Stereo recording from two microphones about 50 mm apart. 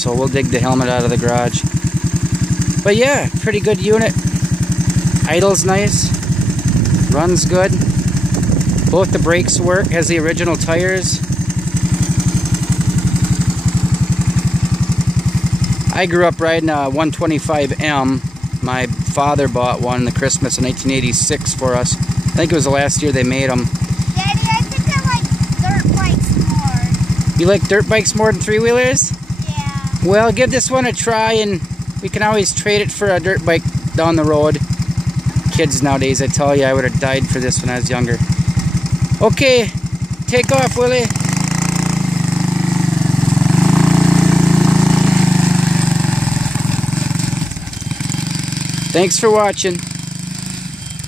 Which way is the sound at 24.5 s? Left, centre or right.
Centre.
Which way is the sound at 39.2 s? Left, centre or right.
Centre.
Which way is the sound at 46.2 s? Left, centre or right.
Centre.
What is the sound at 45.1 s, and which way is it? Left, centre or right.
Vehicle, centre.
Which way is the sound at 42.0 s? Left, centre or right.
Centre.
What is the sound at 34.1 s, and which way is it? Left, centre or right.
Speech, centre.